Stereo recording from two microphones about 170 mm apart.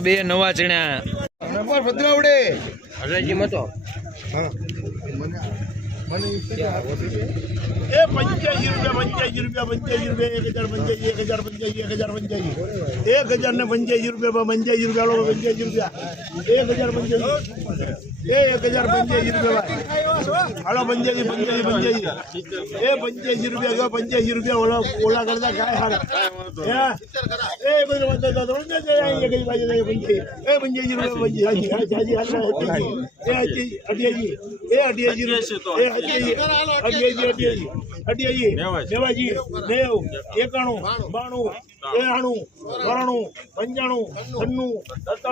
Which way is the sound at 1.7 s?
65° left (ahead or behind).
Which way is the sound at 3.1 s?
20° left (ahead or behind).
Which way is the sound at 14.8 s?
35° left (ahead or behind).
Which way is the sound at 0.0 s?
Centre (ahead or behind).